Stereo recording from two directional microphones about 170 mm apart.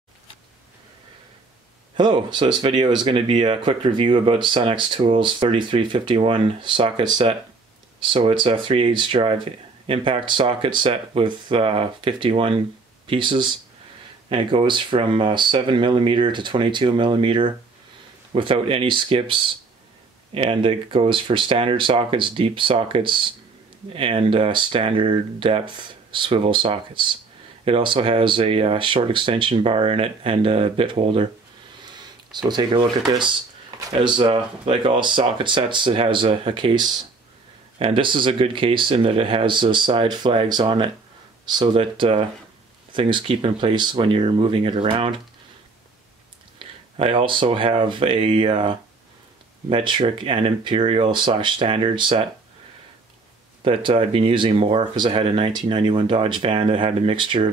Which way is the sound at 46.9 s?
35° right (ahead or behind).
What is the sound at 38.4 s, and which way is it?
Speech, 30° right (ahead or behind).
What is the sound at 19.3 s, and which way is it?
Speech, 30° right (ahead or behind).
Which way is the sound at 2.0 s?
25° right (ahead or behind).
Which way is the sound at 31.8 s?
25° right (ahead or behind).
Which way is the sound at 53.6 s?
30° right (ahead or behind).